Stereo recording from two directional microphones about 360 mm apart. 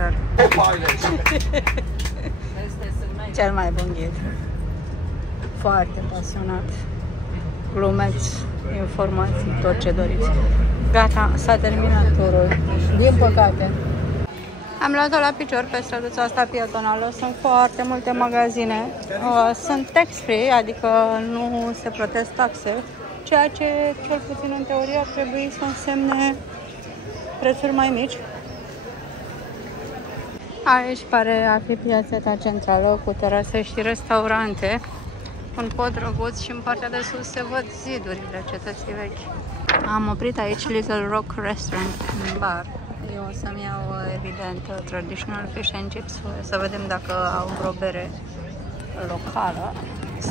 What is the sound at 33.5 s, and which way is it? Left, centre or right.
Speech, centre.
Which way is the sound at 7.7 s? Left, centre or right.
Centre.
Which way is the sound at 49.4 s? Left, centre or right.
Centre.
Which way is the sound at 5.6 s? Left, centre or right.
Centre.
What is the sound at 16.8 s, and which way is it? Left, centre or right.
A woman's voice, centre.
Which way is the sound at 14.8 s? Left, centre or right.
Centre.